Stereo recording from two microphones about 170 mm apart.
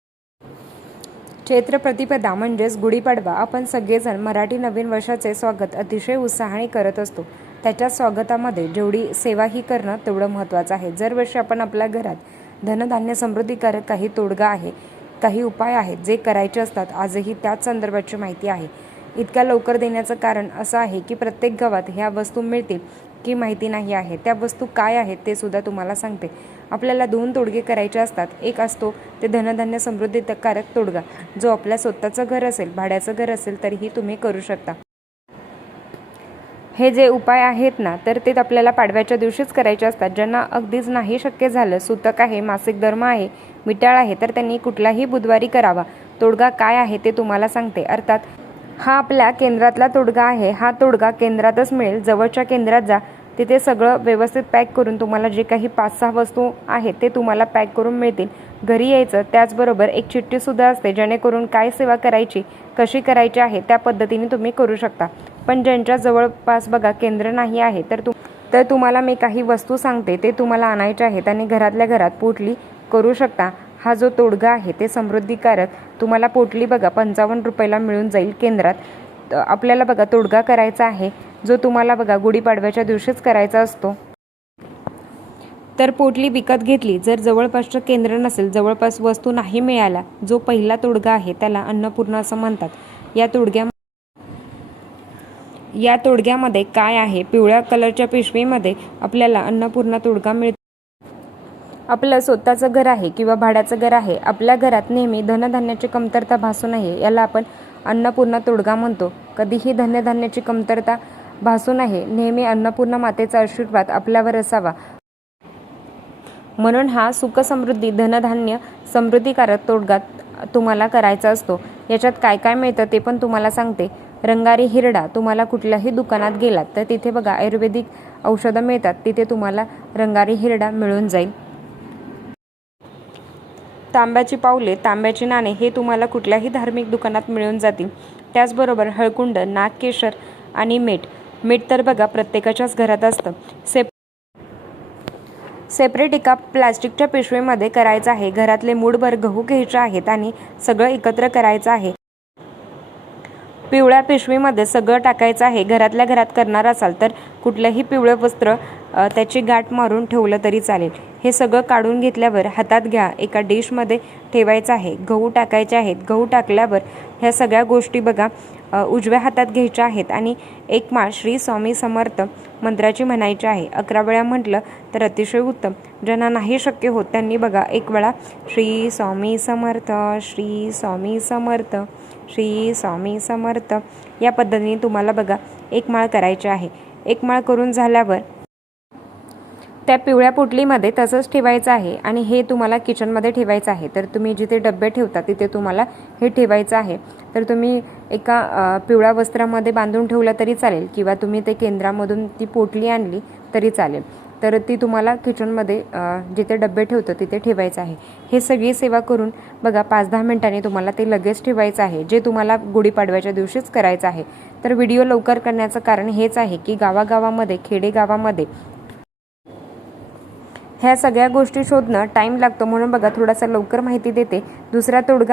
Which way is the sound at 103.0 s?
15° left (ahead or behind).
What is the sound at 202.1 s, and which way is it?
A woman's voice, 15° right (ahead or behind).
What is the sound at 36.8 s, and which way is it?
A woman's voice, 10° right (ahead or behind).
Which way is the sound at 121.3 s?
10° left (ahead or behind).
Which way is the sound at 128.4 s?
15° right (ahead or behind).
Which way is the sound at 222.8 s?
15° right (ahead or behind).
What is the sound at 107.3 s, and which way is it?
A woman's voice, 10° right (ahead or behind).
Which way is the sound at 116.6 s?
20° right (ahead or behind).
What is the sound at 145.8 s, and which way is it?
A woman's voice, 15° right (ahead or behind).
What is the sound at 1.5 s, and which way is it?
A woman's voice, 20° right (ahead or behind).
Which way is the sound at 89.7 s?
35° right (ahead or behind).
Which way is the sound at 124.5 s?
10° left (ahead or behind).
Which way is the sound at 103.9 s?
15° right (ahead or behind).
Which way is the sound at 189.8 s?
5° left (ahead or behind).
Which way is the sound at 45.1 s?
5° right (ahead or behind).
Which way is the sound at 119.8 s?
10° left (ahead or behind).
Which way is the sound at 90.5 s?
35° right (ahead or behind).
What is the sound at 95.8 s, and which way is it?
A woman's voice, 40° right (ahead or behind).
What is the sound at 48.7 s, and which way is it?
A woman's voice, 20° right (ahead or behind).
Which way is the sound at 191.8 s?
25° right (ahead or behind).